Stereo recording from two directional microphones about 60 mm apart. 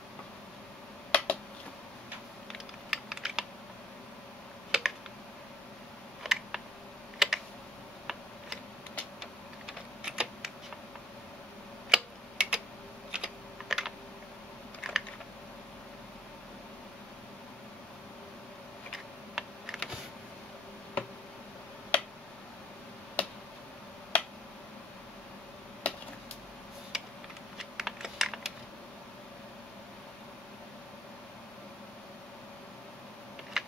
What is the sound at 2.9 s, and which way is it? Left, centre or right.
Typing, centre.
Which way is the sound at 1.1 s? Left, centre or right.
Left.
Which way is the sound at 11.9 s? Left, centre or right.
Centre.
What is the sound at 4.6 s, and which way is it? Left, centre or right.
Typing, centre.